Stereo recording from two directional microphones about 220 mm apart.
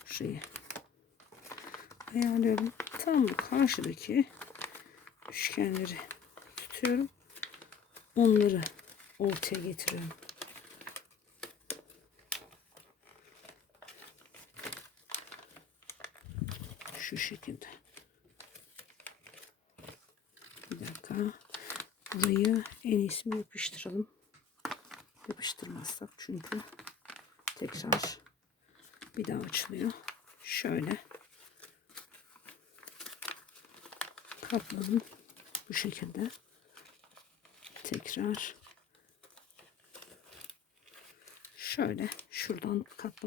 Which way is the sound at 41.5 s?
45° left (ahead or behind).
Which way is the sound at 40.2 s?
Centre (ahead or behind).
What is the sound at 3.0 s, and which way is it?
Speech, 40° left (ahead or behind).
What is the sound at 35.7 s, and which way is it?
Speech, 40° left (ahead or behind).